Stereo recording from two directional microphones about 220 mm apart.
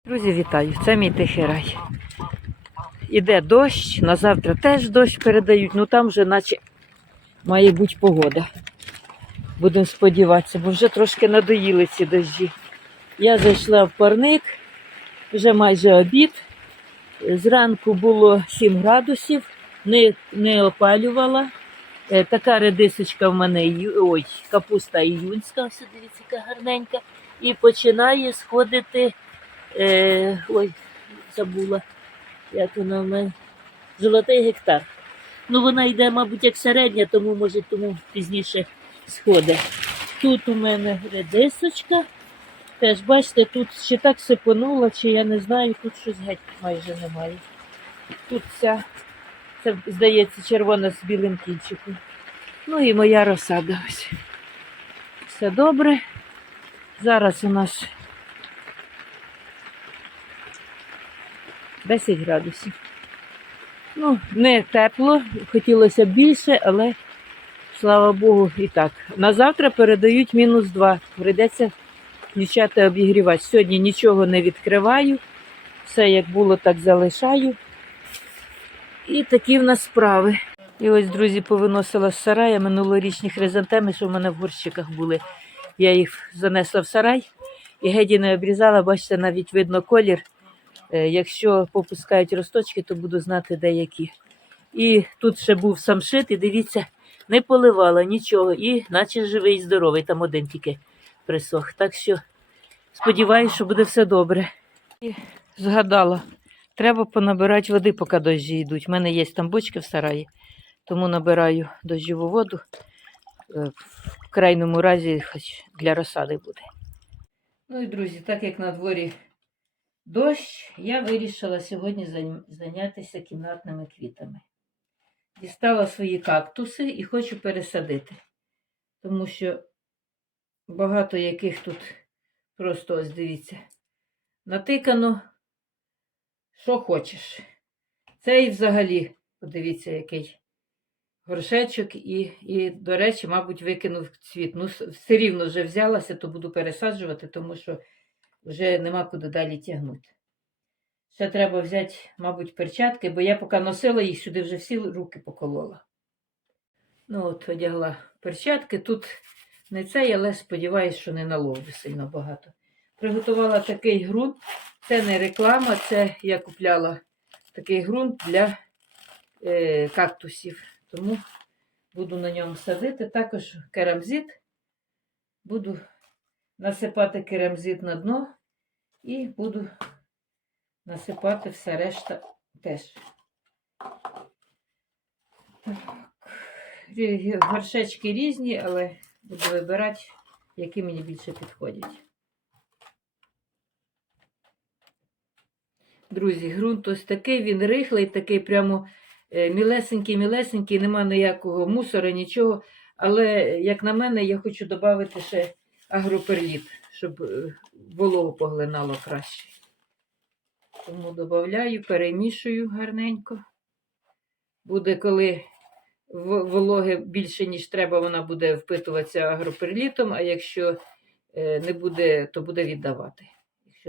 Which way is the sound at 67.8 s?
5° right (ahead or behind).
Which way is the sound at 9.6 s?
25° right (ahead or behind).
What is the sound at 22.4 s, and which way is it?
Speech, 10° right (ahead or behind).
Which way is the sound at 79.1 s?
15° right (ahead or behind).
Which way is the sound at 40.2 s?
25° right (ahead or behind).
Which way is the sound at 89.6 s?
Centre (ahead or behind).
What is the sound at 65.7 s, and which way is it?
Speech, 10° right (ahead or behind).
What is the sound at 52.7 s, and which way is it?
Speech, 10° right (ahead or behind).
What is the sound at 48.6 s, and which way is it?
Speech, 20° right (ahead or behind).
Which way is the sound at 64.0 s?
5° right (ahead or behind).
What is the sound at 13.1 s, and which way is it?
Speech, 20° right (ahead or behind).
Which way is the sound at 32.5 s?
15° right (ahead or behind).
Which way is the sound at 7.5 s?
25° right (ahead or behind).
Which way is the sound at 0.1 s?
10° right (ahead or behind).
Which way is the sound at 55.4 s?
Centre (ahead or behind).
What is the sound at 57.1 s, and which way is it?
Speech, centre (ahead or behind).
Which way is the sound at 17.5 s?
20° right (ahead or behind).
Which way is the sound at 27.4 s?
15° right (ahead or behind).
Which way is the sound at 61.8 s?
5° left (ahead or behind).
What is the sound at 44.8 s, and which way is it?
Speech, 20° right (ahead or behind).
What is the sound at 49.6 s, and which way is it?
Speech, 5° right (ahead or behind).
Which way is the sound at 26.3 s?
5° right (ahead or behind).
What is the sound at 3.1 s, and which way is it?
Speech, 5° right (ahead or behind).